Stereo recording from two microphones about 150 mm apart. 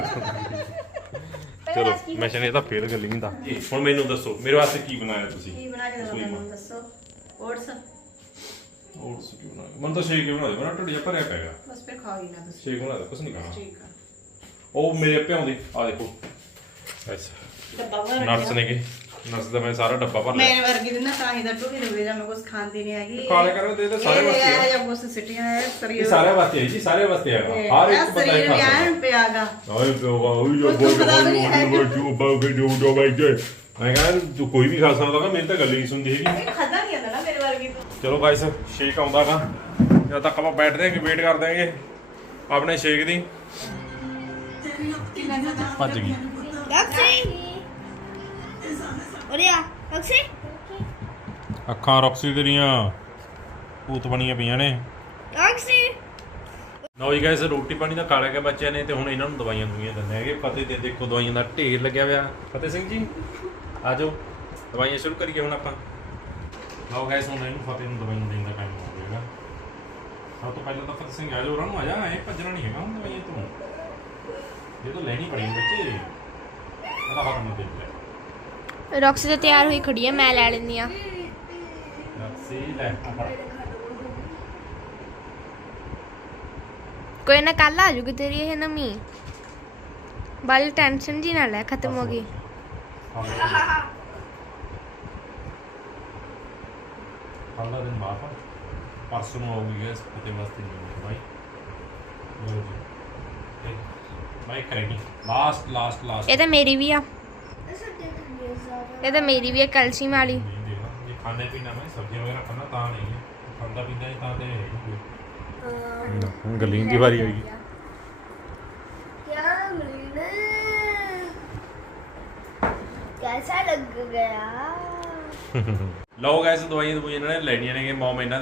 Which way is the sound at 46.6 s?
45° right (ahead or behind).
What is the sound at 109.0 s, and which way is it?
A woman's voice, 25° right (ahead or behind).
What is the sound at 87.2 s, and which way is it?
A woman's voice, 15° right (ahead or behind).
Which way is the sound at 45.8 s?
5° left (ahead or behind).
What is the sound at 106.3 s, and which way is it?
A woman's voice, 40° right (ahead or behind).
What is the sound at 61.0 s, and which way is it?
Speech, 30° left (ahead or behind).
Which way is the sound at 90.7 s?
20° right (ahead or behind).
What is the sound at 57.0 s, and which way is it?
A man's voice, 5° left (ahead or behind).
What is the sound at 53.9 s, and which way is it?
Speech, 5° left (ahead or behind).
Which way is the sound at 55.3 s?
55° right (ahead or behind).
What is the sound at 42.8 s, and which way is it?
Speech, 5° right (ahead or behind).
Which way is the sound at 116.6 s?
10° right (ahead or behind).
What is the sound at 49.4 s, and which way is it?
A woman's voice, 50° right (ahead or behind).